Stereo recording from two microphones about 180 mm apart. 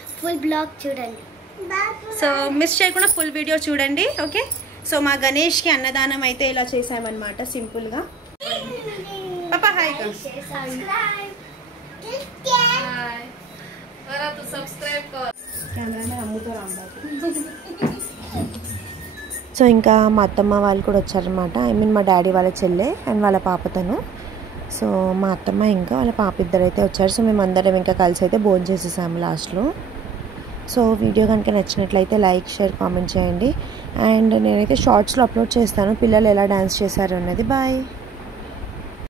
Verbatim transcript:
Full blog చూడండి. So miss చేయకుండా full video చూడండి. ఓకే, సో మా గణేష్కి అన్నదానం అయితే ఇలా చేసామన్నమాట సింపుల్గా. పాపా హాయ్ కా సో ఇంకా మా అత్తమ్మ వాళ్ళు కూడా వచ్చారనమాట. ఐ మీన్ మా డాడీ వాళ్ళ చెల్లె అండ్ వాళ్ళ పాపతను. సో మా అత్తమ్మ ఇంకా వాళ్ళ పాప ఇద్దరు అయితే వచ్చారు. సో మేము అందరం ఇంకా కలిసి అయితే భోజనం చేసేసాము లాస్ట్లో. సో వీడియో కనుక నచ్చినట్లయితే లైక్ షేర్ కామెంట్ చేయండి. అండ్ నేనైతే షార్ట్స్లో అప్లోడ్ చేస్తాను పిల్లలు ఎలా డ్యాన్స్ చేశారు అన్నది. బాయ్.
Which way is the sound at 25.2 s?
25° right (ahead or behind).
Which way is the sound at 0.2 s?
5° left (ahead or behind).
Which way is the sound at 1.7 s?
10° left (ahead or behind).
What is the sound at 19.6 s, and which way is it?
Speech, 40° right (ahead or behind).